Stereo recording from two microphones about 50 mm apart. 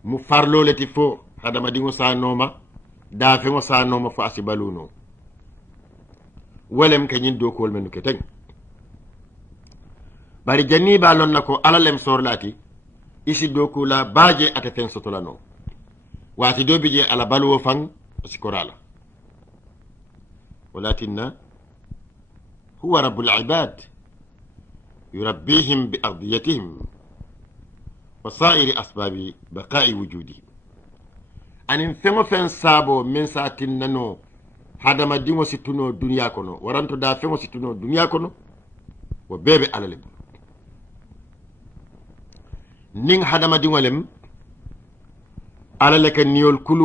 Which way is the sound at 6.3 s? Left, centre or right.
Left.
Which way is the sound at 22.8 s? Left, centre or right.
Left.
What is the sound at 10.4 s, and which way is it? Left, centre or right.
A man's voice, left.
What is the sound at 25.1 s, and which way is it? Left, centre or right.
A man's voice, left.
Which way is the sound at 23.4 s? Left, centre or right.
Left.